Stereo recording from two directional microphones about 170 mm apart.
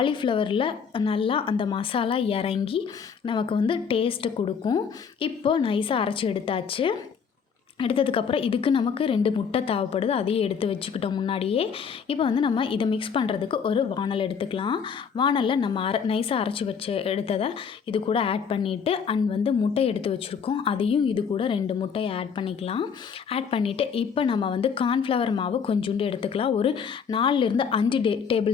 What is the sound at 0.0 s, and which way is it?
A woman's voice, 30° left (ahead or behind).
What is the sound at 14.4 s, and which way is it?
Speech, 30° left (ahead or behind).